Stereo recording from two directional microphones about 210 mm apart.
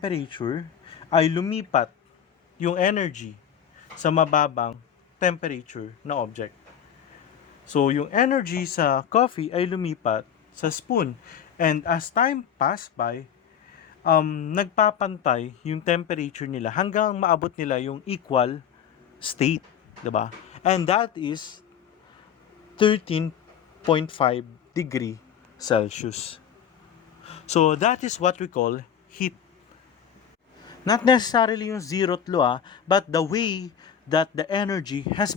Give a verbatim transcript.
temperature ay lumipat yung energy sa mababang temperature na object. So, yung energy sa coffee ay lumipat sa spoon. And as time passed by, um, nagpapantay yung temperature nila hanggang maabot nila yung equal state. Diba? And that is thirteen point five degree Celsius. So, that is what we call heat. Not necessarily yung zeroth law, but the way that the energy has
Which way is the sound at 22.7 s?
25° left (ahead or behind).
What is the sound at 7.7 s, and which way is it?
Speech, 35° left (ahead or behind).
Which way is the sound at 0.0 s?
25° left (ahead or behind).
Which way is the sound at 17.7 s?
30° left (ahead or behind).